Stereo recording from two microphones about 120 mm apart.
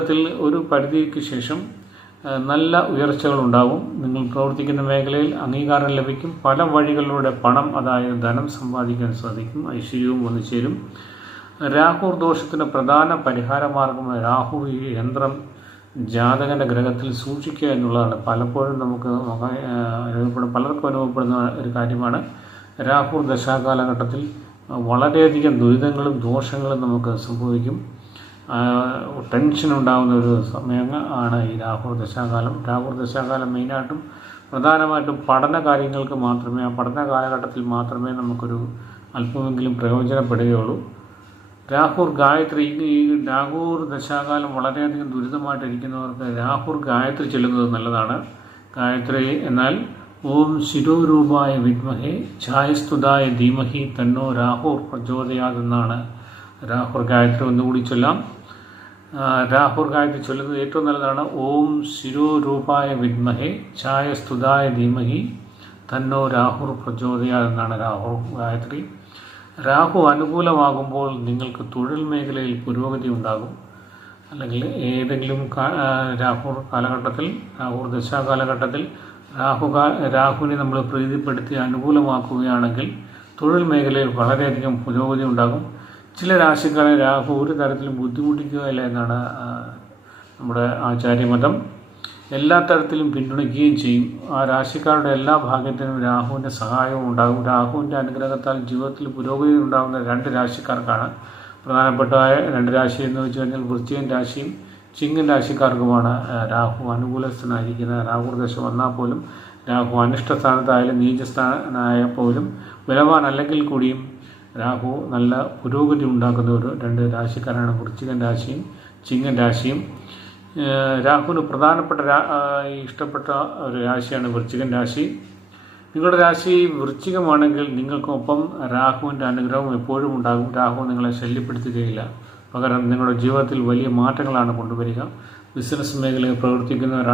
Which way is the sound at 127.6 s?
10° right (ahead or behind).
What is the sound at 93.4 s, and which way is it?
Speech, 45° left (ahead or behind).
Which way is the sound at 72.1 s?
40° left (ahead or behind).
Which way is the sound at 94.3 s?
10° right (ahead or behind).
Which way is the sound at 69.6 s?
5° right (ahead or behind).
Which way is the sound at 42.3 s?
45° left (ahead or behind).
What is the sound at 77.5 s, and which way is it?
Speech, 10° right (ahead or behind).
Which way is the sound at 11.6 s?
10° right (ahead or behind).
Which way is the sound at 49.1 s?
45° left (ahead or behind).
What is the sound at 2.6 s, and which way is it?
Speech, 5° right (ahead or behind).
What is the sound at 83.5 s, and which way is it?
A man's voice, 45° left (ahead or behind).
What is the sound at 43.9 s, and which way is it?
A man's voice, 5° right (ahead or behind).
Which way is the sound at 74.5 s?
45° left (ahead or behind).